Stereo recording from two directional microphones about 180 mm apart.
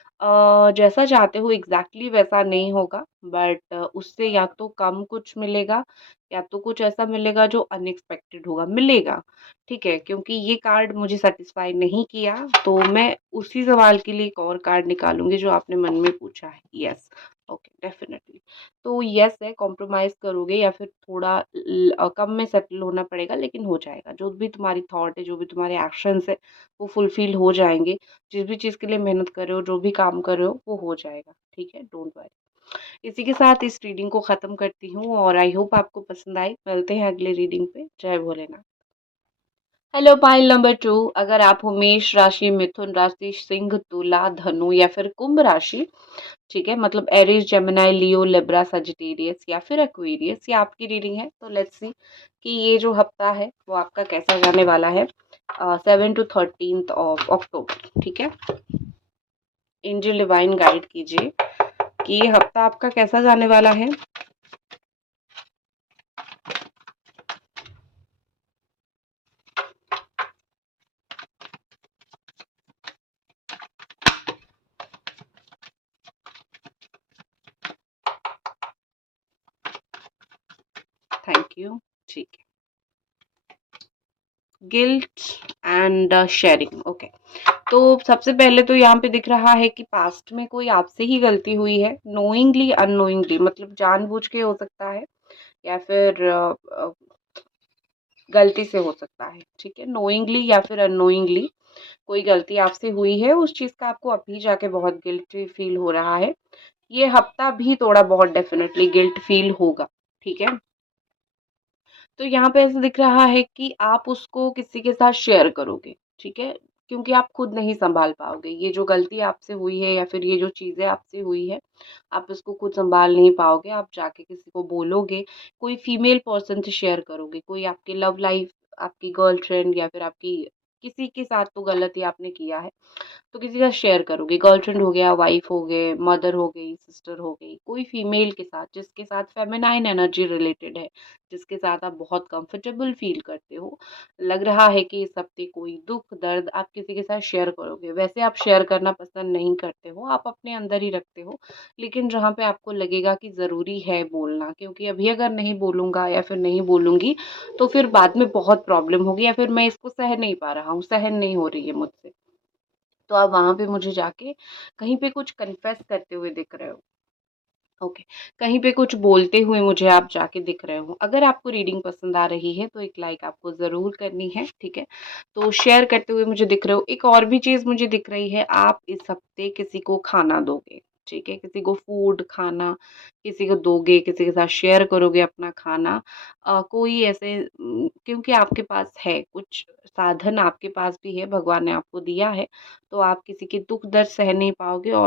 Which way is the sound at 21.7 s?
35° left (ahead or behind).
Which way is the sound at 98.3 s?
20° left (ahead or behind).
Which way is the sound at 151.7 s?
30° left (ahead or behind).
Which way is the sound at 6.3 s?
35° left (ahead or behind).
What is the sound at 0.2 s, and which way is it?
Speech, 40° left (ahead or behind).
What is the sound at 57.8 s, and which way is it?
Speech, 50° left (ahead or behind).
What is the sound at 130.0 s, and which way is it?
A woman's voice, 25° left (ahead or behind).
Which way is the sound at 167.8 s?
45° left (ahead or behind).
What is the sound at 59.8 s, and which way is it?
A woman's voice, 30° left (ahead or behind).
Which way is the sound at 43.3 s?
30° left (ahead or behind).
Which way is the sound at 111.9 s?
35° left (ahead or behind).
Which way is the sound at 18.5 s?
30° left (ahead or behind).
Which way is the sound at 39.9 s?
25° left (ahead or behind).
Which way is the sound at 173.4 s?
30° left (ahead or behind).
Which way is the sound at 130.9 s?
35° left (ahead or behind).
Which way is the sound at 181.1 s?
40° left (ahead or behind).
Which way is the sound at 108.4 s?
20° left (ahead or behind).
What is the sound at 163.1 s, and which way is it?
A woman's voice, 20° left (ahead or behind).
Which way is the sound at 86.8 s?
45° left (ahead or behind).